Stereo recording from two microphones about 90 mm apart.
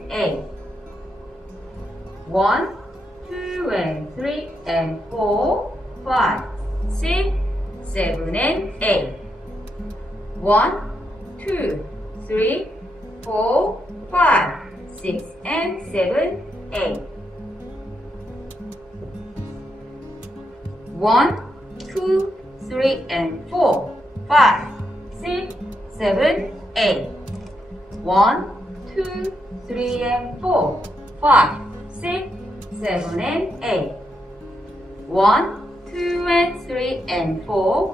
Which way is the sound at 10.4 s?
15° left (ahead or behind).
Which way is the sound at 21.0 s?
Centre (ahead or behind).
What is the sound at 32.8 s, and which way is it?
A woman's voice, 5° right (ahead or behind).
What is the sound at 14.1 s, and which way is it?
A woman's voice, 15° left (ahead or behind).